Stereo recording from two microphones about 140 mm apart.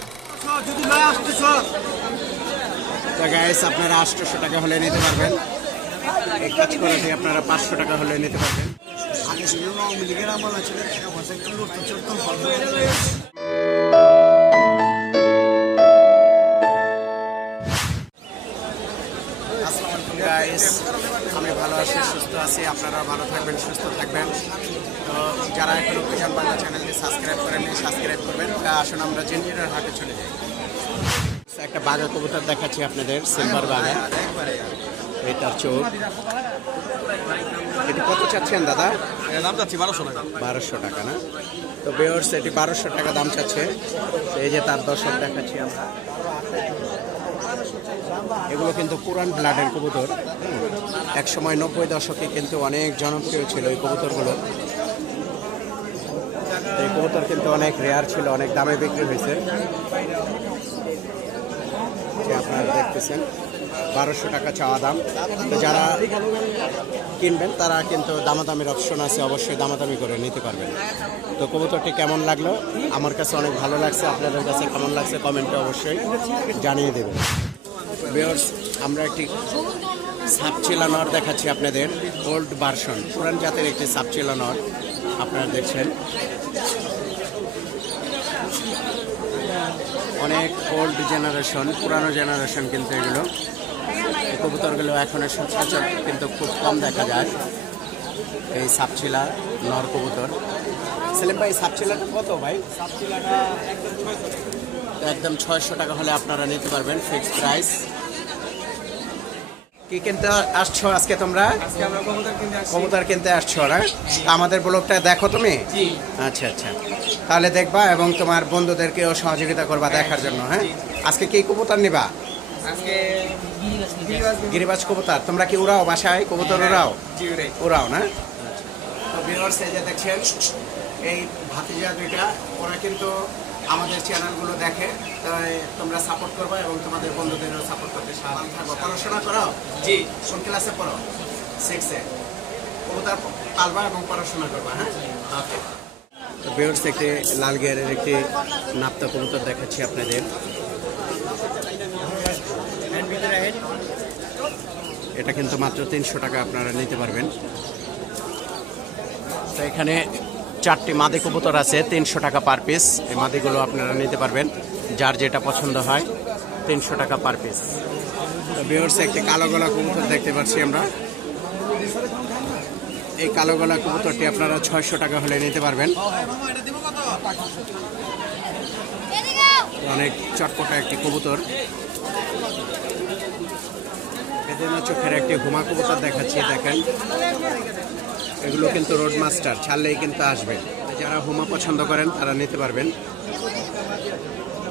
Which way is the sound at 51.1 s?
55° left (ahead or behind).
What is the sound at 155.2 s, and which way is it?
Speech, 90° right.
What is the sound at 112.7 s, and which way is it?
Speech, centre (ahead or behind).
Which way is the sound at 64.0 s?
65° left (ahead or behind).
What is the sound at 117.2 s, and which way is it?
Speech, centre (ahead or behind).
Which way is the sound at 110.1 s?
Centre (ahead or behind).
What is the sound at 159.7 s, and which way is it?
Speech, centre (ahead or behind).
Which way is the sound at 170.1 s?
90° right.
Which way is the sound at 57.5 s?
45° left (ahead or behind).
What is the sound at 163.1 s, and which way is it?
Speech, 10° left (ahead or behind).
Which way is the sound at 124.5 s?
Centre (ahead or behind).